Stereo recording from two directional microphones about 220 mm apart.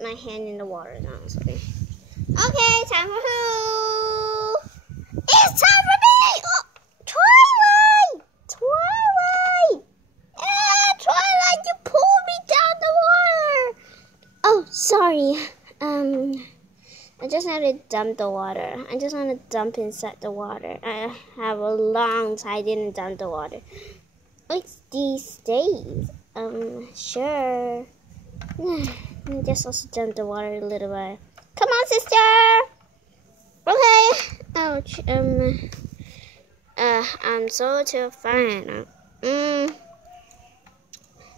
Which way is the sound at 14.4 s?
15° right (ahead or behind).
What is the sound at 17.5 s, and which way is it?
A woman's voice, 10° right (ahead or behind).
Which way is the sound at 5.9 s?
5° right (ahead or behind).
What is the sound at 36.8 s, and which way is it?
A woman's voice, 35° right (ahead or behind).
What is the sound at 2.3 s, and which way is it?
A child's voice, 20° right (ahead or behind).